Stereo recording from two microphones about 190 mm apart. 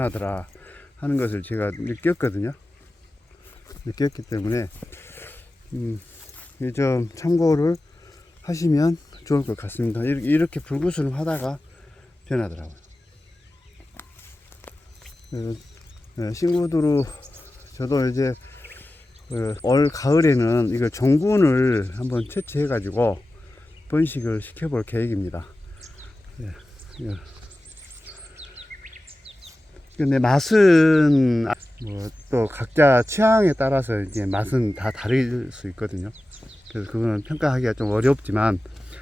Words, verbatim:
하더라 하는 것을 제가 느꼈거든요. 느꼈기 때문에 음, 좀 참고를 하시면 좋을 것 같습니다. 이렇게, 이렇게 불구스름 하다가 변하더라고요. 그, 친구들은 저도 이제 그, 올 가을에는 이거 종군을 한번 채취해 가지고 번식을 시켜 볼 계획입니다. 예, 예. 근데 맛은 뭐 또 각자 취향에 따라서 이제 맛은 다 다를 수 있거든요. 그래서 그거는 평가하기가 좀 어렵지만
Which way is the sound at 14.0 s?
10° left (ahead or behind).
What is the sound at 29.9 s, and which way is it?
Speech, 5° left (ahead or behind).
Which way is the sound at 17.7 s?
20° left (ahead or behind).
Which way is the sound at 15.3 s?
20° left (ahead or behind).